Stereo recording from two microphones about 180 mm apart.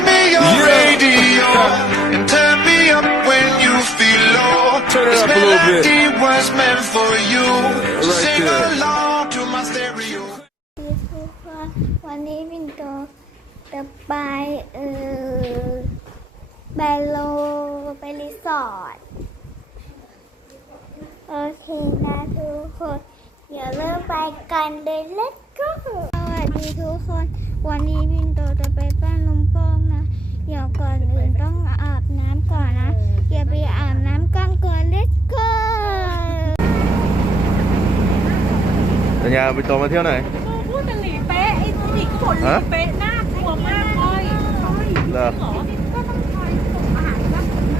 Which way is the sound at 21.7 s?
15° left (ahead or behind).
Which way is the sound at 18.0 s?
5° left (ahead or behind).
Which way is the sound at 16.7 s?
10° left (ahead or behind).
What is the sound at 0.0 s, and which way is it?
Music, centre (ahead or behind).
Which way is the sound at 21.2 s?
Centre (ahead or behind).